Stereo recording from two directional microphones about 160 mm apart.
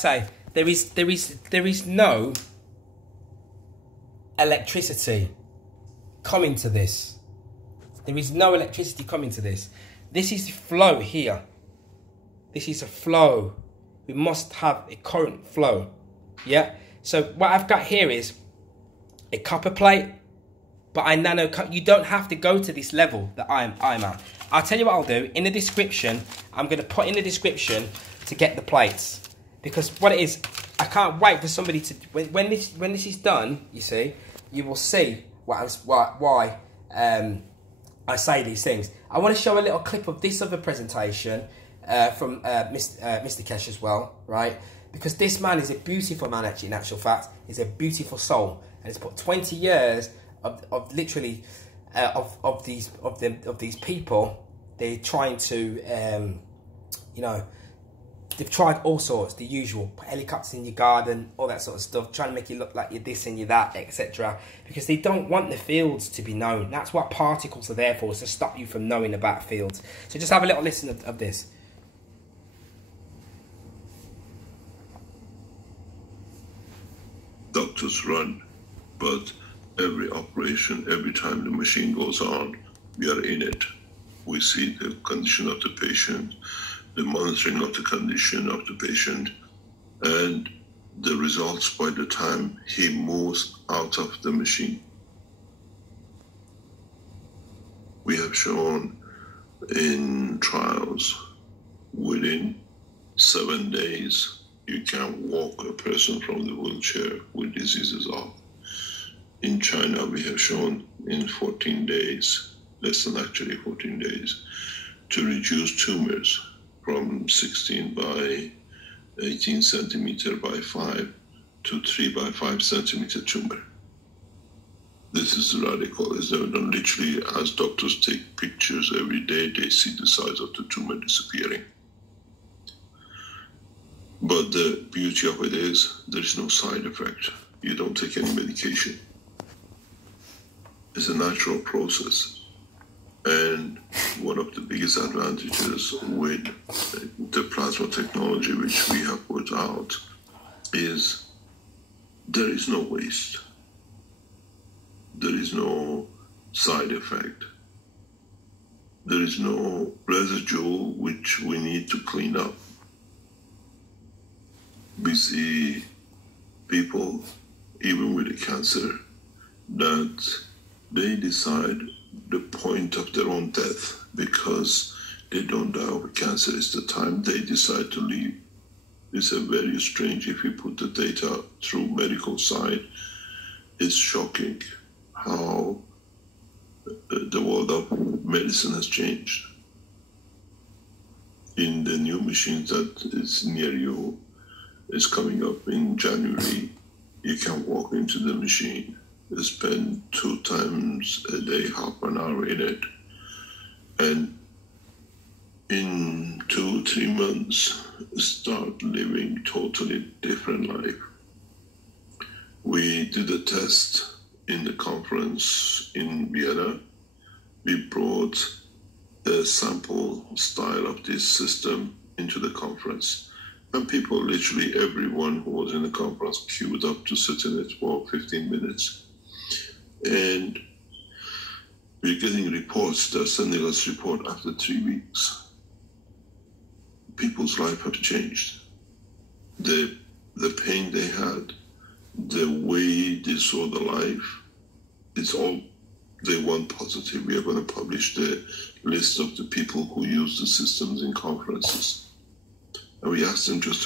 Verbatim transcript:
say there is there is there is no electricity coming to this. There is no electricity coming to this. This is the flow here. This is a flow. We must have a current flow. Yeah. So what I've got here is a copper plate, but I nano cut. You don't have to go to this level that I'm I'm at. I'll tell you what I'll do. In the description, I'm going to put in the description to get the plates. Because what it is, I can't wait for somebody to, when, when this when this is done, you see, you will see what I'm, why, why um, I say these things. I want to show a little clip of this other presentation uh, from uh, Mister Uh, Mister Kesh as well, right? Because this man is a beautiful man, actually, in actual fact. He's a beautiful soul. And he's put twenty years of, of literally, uh, of, of, these, of, them, of these people. They're trying to, um, you know, they've tried all sorts, the usual, put helicopters in your garden, all that sort of stuff, trying to make you look like you're this and you're that, et cetera. Because they don't want the fields to be known. That's what particles are there for, is to stop you from knowing about fields. So just have a little listen of, of this. Doctors run, but every operation, every time the machine goes on, we are in it. We see the condition of the patient, the monitoring of the condition of the patient, and the results by the time he moves out of the machine. We have shown in trials within seven days you can walk a person from the wheelchair with diseases off. In China, we have shown in fourteen days, less than actually fourteen days, to reduce tumors from sixteen by eighteen centimeter by five to three by five centimeter tumor. This is radical. It's done literally as doctors take pictures every day, they see the size of the tumor disappearing. But the beauty of it is there is no side effect. You don't take any medication. It's a natural process. And one of the biggest advantages with the plasma technology which we have put out is there is no waste. There is no side effect. There is no residue which we need to clean up. We see people, even with a cancer, that they decide the point of their own death because they don't die of cancer. It's the time they decide to leave. It's a very strange, if you put the data through medical side, it's shocking how the world of medicine has changed. In the new machines that is near you, is coming up in January, you can walk into the machine, spend two times a day, half an hour in it, and in two, three months, start living totally different life. We did a test in the conference in Vienna. We brought a sample style of this system into the conference. And people, literally everyone who was in the conference queued up to sit in it for fifteen minutes. And we're getting reports, they're sending us report after three weeks. People's life have changed. The, the pain they had, the way they saw the life, it's all they want positive. We are going to publish the list of the people who use the systems in conferences. And we asked them just to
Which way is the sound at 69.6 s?
Centre (ahead or behind).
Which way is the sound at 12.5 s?
Centre (ahead or behind).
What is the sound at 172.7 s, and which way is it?
Speech, 40° left (ahead or behind).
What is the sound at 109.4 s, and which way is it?
Speech, 10° left (ahead or behind).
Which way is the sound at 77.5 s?
25° left (ahead or behind).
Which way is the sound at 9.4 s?
5° right (ahead or behind).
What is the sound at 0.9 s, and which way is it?
Speech, centre (ahead or behind).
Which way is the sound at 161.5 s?
15° left (ahead or behind).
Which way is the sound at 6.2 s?
25° right (ahead or behind).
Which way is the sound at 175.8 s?
40° left (ahead or behind).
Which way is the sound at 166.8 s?
15° left (ahead or behind).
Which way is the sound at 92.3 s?
20° left (ahead or behind).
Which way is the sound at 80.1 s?
10° left (ahead or behind).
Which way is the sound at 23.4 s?
Centre (ahead or behind).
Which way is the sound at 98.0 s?
15° left (ahead or behind).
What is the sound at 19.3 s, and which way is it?
Speech, centre (ahead or behind).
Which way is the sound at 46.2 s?
20° right (ahead or behind).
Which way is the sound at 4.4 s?
15° right (ahead or behind).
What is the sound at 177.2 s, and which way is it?
Speech, 35° left (ahead or behind).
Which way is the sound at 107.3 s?
10° left (ahead or behind).